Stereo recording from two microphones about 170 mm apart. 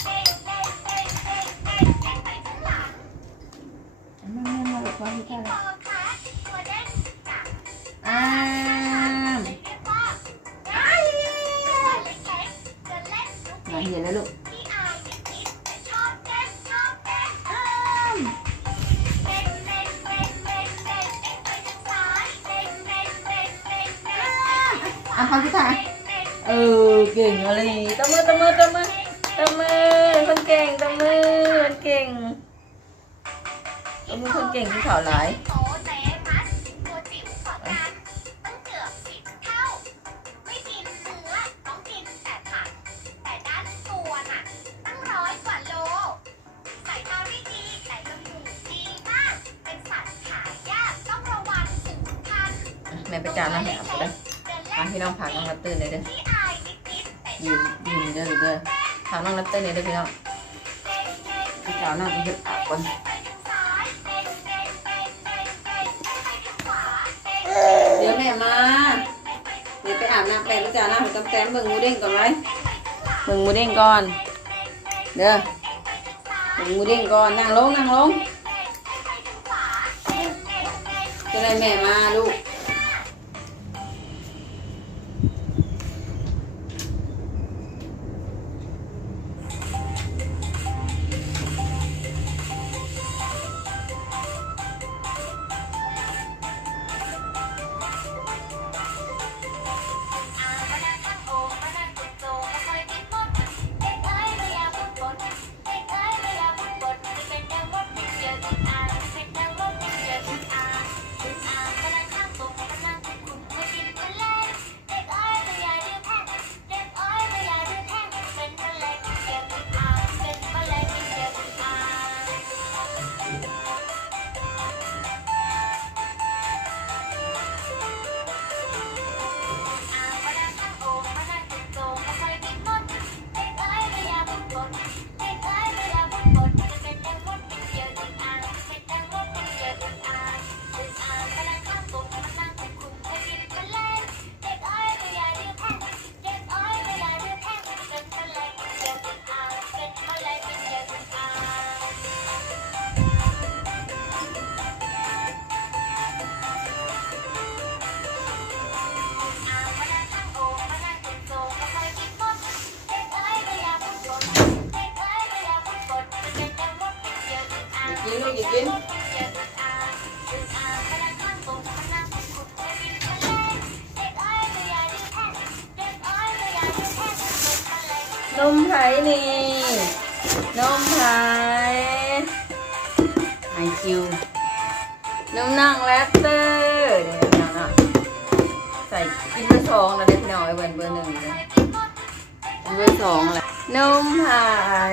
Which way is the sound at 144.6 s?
30° right (ahead or behind).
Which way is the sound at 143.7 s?
30° right (ahead or behind).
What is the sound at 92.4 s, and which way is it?
Music, 30° right (ahead or behind).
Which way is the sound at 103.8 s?
30° right (ahead or behind).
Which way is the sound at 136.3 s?
35° right (ahead or behind).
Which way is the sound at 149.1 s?
30° right (ahead or behind).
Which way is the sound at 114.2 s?
30° right (ahead or behind).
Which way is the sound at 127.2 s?
30° right (ahead or behind).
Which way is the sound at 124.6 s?
30° right (ahead or behind).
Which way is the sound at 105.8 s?
30° right (ahead or behind).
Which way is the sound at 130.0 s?
30° right (ahead or behind).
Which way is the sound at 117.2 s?
30° right (ahead or behind).